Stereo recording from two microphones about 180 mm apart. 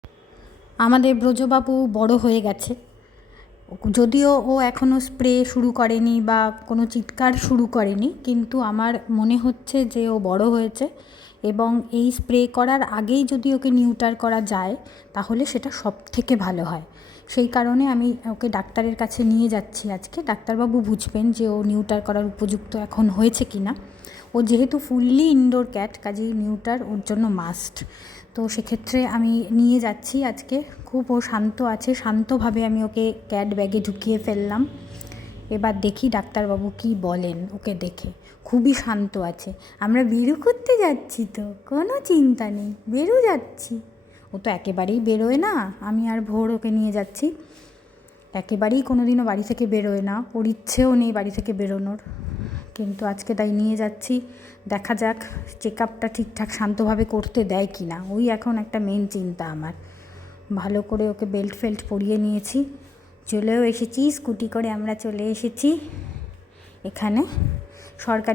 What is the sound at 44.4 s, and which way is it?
A woman's voice, 30° left (ahead or behind).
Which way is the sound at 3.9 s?
25° left (ahead or behind).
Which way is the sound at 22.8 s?
25° left (ahead or behind).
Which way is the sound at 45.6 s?
15° left (ahead or behind).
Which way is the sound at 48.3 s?
25° left (ahead or behind).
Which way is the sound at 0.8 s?
25° left (ahead or behind).